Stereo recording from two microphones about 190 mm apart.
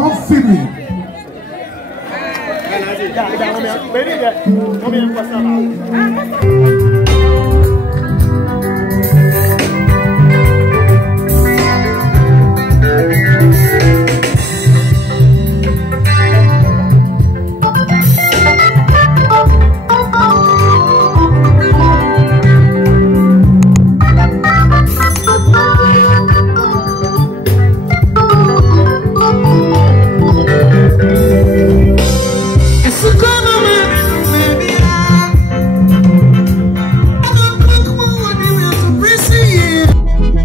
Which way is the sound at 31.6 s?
40° left (ahead or behind).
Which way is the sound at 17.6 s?
45° right (ahead or behind).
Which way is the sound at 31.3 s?
60° left (ahead or behind).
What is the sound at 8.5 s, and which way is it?
Music, 50° right (ahead or behind).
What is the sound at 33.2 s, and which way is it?
Music, 40° left (ahead or behind).